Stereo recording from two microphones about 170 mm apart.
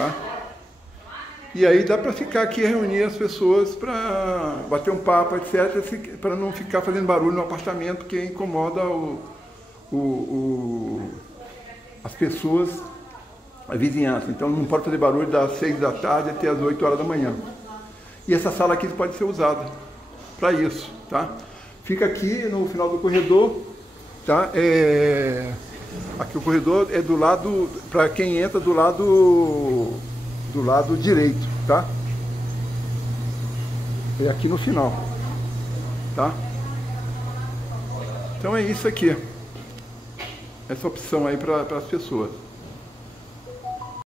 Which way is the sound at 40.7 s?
5° left (ahead or behind).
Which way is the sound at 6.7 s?
5° right (ahead or behind).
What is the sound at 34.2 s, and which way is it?
Speech, 30° left (ahead or behind).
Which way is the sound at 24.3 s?
5° left (ahead or behind).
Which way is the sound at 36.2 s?
5° left (ahead or behind).